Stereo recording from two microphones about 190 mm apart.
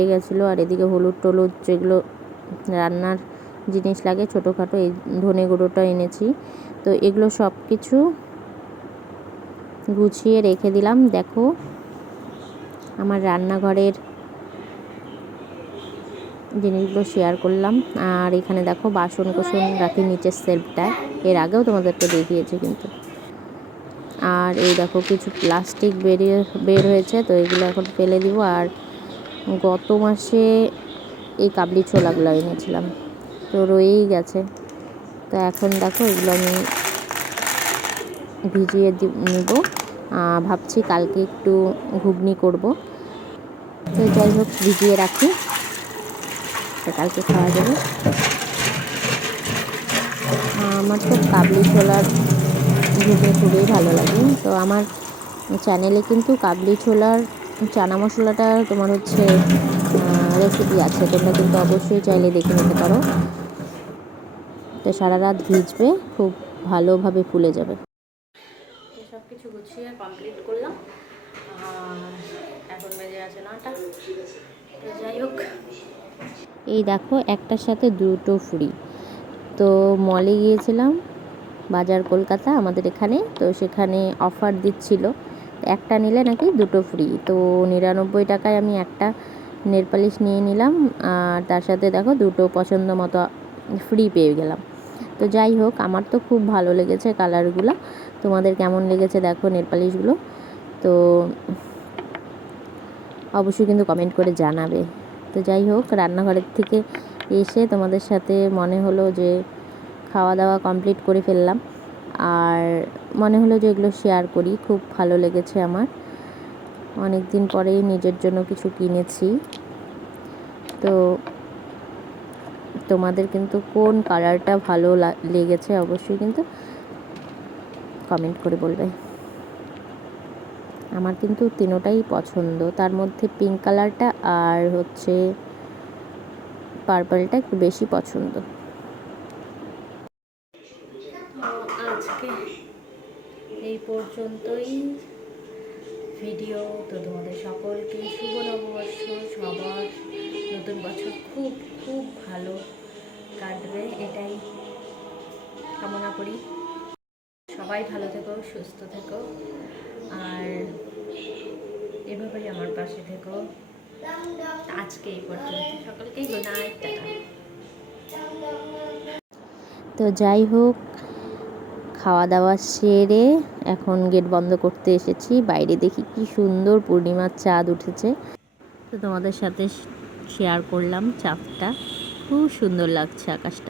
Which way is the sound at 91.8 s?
20° right (ahead or behind).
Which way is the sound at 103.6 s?
20° right (ahead or behind).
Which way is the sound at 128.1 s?
20° right (ahead or behind).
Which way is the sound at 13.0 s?
15° right (ahead or behind).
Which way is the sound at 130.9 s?
20° right (ahead or behind).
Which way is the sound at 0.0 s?
15° right (ahead or behind).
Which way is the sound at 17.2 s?
20° right (ahead or behind).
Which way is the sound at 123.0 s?
20° right (ahead or behind).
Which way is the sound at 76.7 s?
30° right (ahead or behind).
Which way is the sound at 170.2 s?
20° right (ahead or behind).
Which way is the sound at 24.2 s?
20° right (ahead or behind).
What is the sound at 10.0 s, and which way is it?
Speech, 20° right (ahead or behind).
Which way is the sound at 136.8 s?
20° right (ahead or behind).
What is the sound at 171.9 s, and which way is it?
Speech, 20° right (ahead or behind).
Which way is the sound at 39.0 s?
15° right (ahead or behind).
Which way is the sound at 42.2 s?
15° right (ahead or behind).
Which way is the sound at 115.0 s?
20° right (ahead or behind).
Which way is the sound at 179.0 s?
15° right (ahead or behind).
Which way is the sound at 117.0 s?
20° right (ahead or behind).